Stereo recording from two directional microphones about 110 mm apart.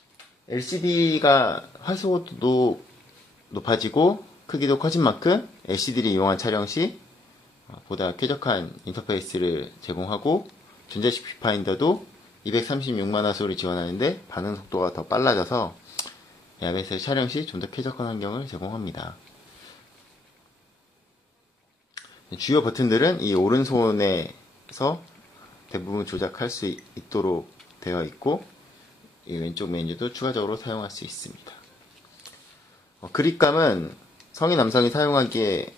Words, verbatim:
엘시디가 화소도 높아지고 크기도 커진 만큼 엘시디를 이용한 촬영 시 보다 쾌적한 인터페이스를 제공하고 전자식 뷰파인더도 이백삼십육만 화소를 지원하는데 반응 속도가 더 빨라져서 야외에서 촬영 시 좀 더 쾌적한 환경을 제공합니다. 주요 버튼들은 이 오른손에서 대부분 조작할 수 있도록 되어 있고 이 왼쪽 메뉴도 추가적으로 사용할 수 있습니다. 어, 그립감은 성인 남성이 사용하기에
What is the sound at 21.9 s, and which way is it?
Speech, 35° left (ahead or behind).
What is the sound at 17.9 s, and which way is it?
Speech, 40° left (ahead or behind).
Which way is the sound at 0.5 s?
30° left (ahead or behind).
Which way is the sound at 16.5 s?
35° left (ahead or behind).